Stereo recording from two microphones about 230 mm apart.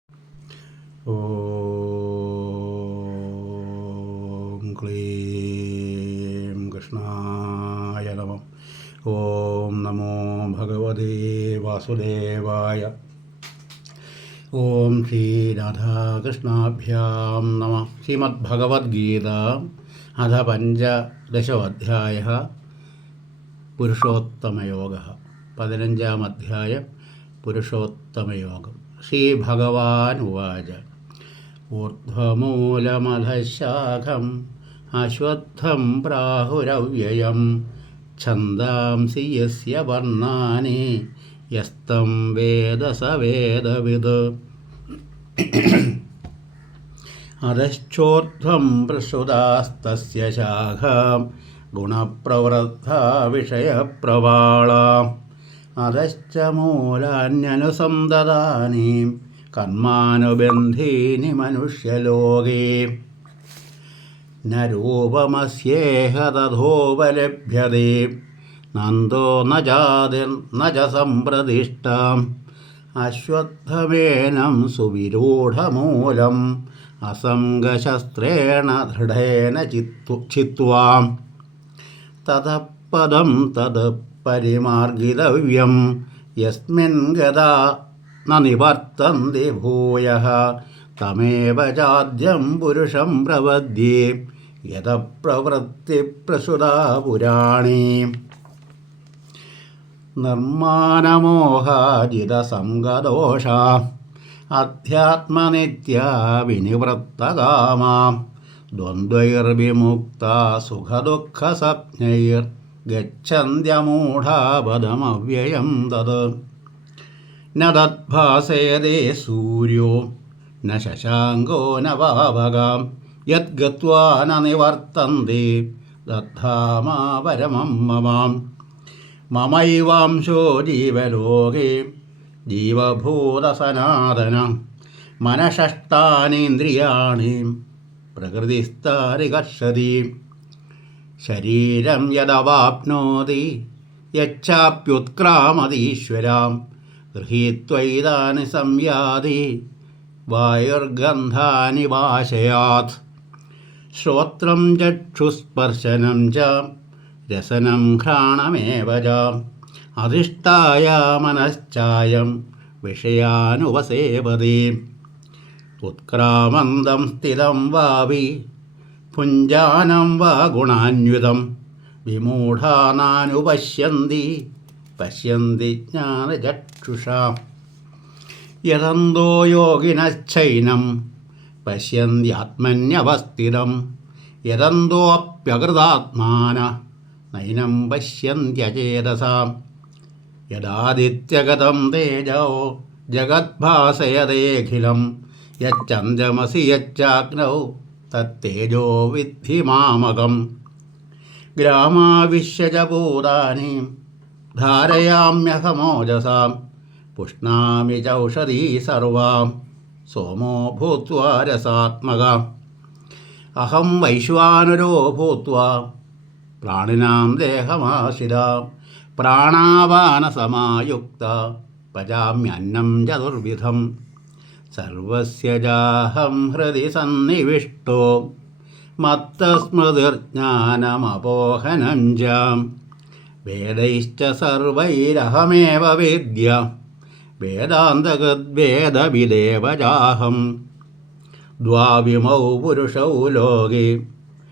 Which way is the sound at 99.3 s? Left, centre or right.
Centre.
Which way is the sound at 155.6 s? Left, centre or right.
Right.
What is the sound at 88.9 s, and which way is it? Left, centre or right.
Speech, centre.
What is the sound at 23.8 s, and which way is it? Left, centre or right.
Speech, centre.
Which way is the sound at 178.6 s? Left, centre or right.
Centre.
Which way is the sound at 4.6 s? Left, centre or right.
Centre.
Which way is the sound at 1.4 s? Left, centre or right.
Centre.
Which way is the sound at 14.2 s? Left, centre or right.
Centre.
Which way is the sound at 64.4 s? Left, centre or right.
Centre.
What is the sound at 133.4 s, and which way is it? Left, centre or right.
Mantra, right.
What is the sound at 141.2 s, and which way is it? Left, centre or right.
Mantra, centre.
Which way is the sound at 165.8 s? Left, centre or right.
Right.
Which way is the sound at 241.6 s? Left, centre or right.
Right.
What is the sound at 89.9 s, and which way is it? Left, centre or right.
Speech, right.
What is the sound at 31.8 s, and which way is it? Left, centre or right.
Speech, centre.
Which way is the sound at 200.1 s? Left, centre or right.
Right.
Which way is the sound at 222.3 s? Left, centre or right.
Centre.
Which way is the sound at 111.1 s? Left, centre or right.
Centre.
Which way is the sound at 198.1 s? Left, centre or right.
Centre.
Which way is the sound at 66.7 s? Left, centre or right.
Centre.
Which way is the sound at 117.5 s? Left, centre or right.
Right.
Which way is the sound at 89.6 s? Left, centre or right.
Right.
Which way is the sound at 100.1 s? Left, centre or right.
Centre.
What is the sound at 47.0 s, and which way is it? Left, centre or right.
Speech, right.